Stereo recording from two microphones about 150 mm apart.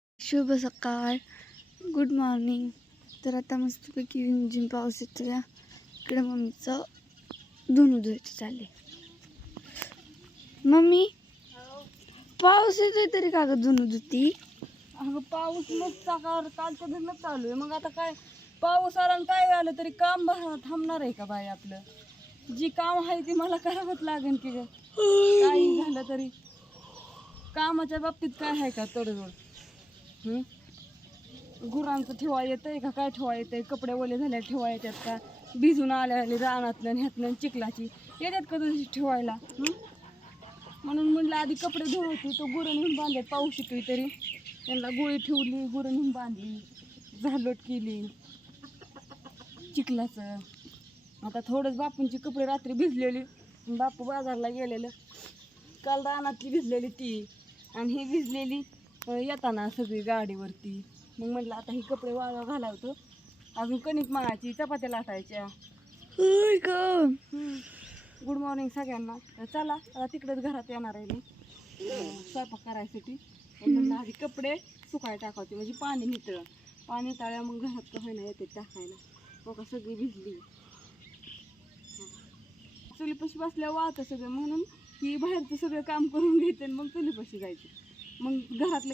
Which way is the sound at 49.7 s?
10° right (ahead or behind).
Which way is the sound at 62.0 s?
15° right (ahead or behind).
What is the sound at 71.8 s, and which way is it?
Speech, centre (ahead or behind).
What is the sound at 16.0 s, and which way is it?
Speech, 5° right (ahead or behind).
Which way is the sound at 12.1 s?
35° left (ahead or behind).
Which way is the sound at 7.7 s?
10° left (ahead or behind).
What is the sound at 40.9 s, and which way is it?
Speech, centre (ahead or behind).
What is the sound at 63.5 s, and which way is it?
Speech, centre (ahead or behind).